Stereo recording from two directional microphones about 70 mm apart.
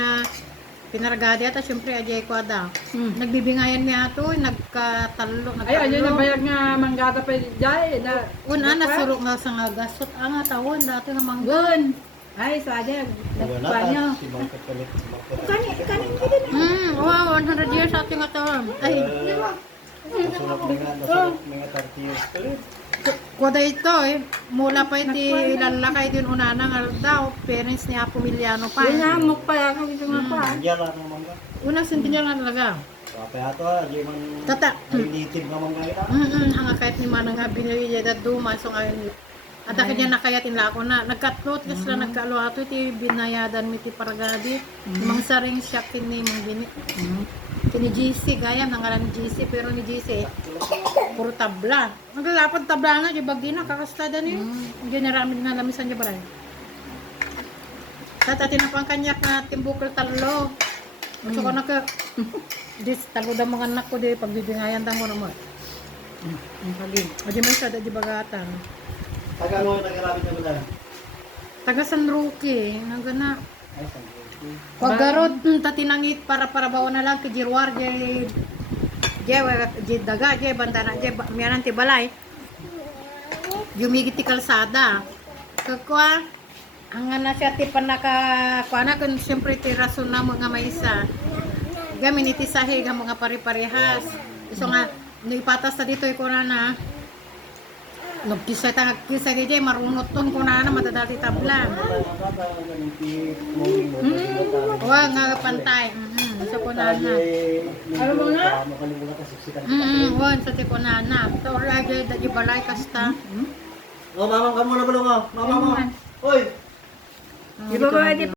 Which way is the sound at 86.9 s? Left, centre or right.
Right.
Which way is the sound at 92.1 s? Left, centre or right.
Right.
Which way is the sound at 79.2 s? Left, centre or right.
Right.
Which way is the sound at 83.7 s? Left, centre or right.
Right.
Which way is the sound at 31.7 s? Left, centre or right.
Right.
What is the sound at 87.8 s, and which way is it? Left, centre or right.
Speech, right.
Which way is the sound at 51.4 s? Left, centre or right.
Right.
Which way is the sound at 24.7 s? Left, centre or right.
Right.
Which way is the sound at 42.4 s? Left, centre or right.
Right.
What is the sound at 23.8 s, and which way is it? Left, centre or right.
Speech, right.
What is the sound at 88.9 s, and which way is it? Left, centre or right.
A woman's voice, right.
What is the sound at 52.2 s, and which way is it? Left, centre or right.
Speech, right.